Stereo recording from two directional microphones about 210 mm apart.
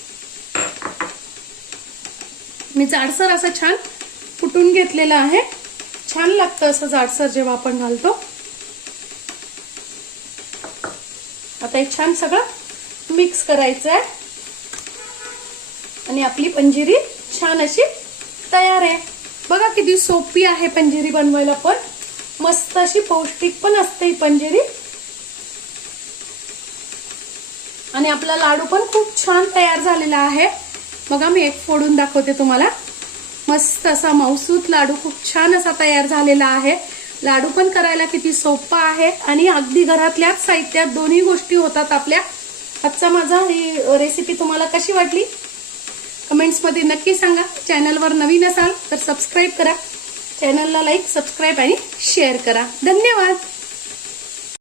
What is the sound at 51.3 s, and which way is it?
Speech, 40° right (ahead or behind).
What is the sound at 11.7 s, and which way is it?
Speech, 30° right (ahead or behind).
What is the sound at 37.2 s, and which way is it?
Speech, 45° right (ahead or behind).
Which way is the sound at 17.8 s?
35° right (ahead or behind).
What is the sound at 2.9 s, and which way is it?
Speech, 40° right (ahead or behind).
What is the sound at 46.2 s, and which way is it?
Speech, 40° right (ahead or behind).